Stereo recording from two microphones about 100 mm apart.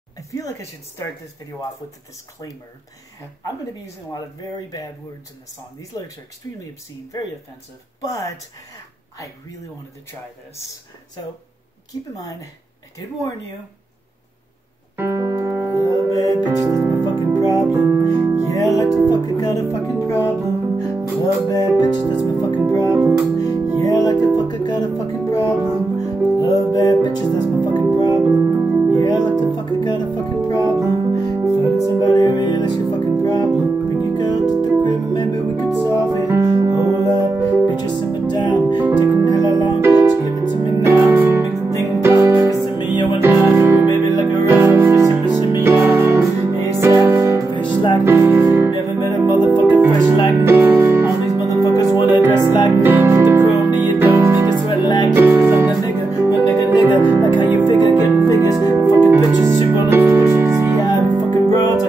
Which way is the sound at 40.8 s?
25° right (ahead or behind).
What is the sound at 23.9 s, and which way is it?
Music, 35° left (ahead or behind).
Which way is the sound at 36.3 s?
30° right (ahead or behind).